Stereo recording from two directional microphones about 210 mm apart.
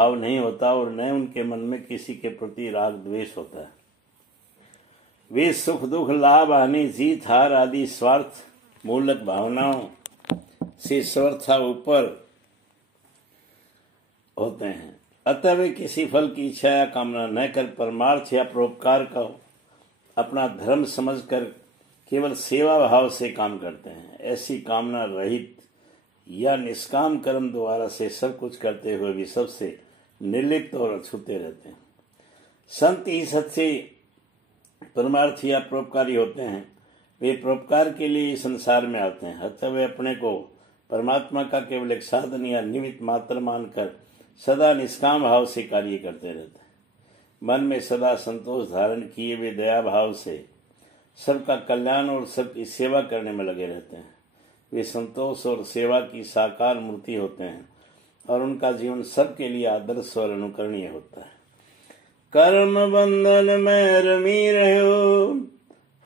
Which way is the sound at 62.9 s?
40° left (ahead or behind).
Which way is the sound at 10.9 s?
30° left (ahead or behind).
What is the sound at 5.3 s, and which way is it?
Speech, 30° left (ahead or behind).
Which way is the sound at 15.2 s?
25° left (ahead or behind).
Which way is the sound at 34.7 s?
25° left (ahead or behind).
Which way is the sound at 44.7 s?
25° left (ahead or behind).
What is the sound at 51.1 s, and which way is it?
A man's voice, 25° left (ahead or behind).